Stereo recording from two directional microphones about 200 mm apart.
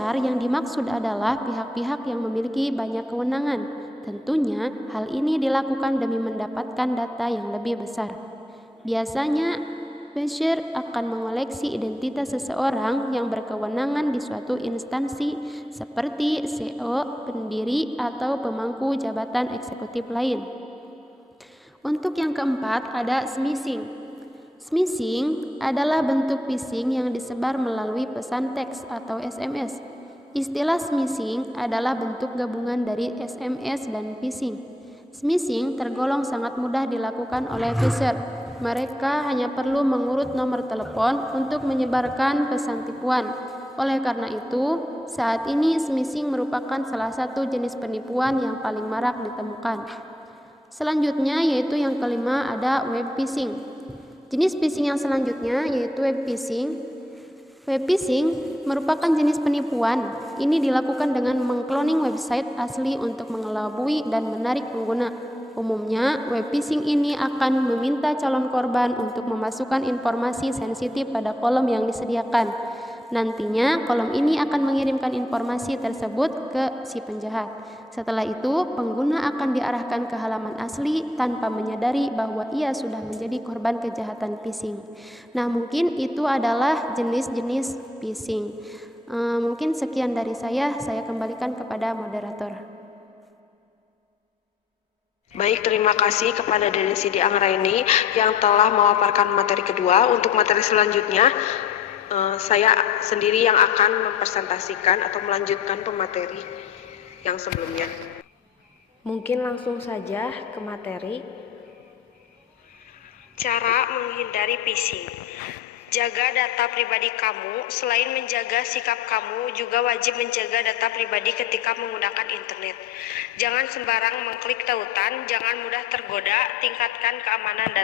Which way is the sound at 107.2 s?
30° left (ahead or behind).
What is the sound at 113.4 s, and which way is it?
A woman's voice, 45° left (ahead or behind).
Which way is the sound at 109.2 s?
10° left (ahead or behind).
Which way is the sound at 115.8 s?
55° left (ahead or behind).